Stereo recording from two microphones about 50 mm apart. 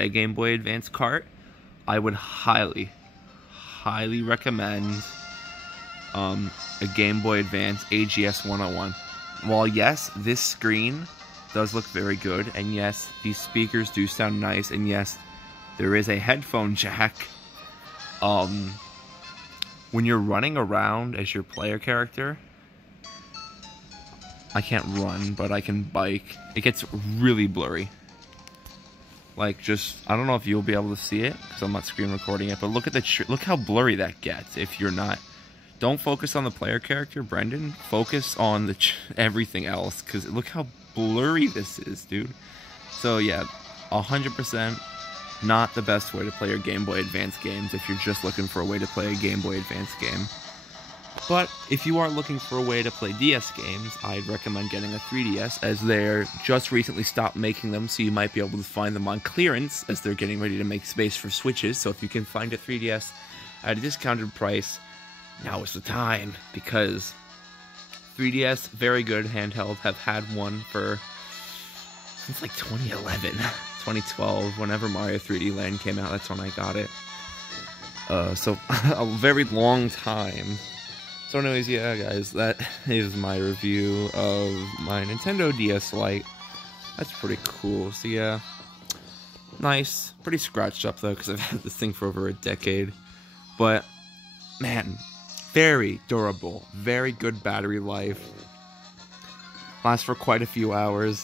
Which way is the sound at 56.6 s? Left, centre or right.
Right.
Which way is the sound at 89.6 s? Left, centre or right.
Right.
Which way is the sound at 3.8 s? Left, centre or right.
Centre.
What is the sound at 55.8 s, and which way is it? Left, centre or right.
Speech, centre.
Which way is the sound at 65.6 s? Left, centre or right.
Right.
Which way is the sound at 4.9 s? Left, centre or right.
Right.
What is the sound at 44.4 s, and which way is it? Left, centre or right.
Speech, centre.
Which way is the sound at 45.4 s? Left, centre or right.
Centre.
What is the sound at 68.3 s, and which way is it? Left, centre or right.
Speech, centre.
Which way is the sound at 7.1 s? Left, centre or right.
Centre.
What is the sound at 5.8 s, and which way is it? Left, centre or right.
Music, centre.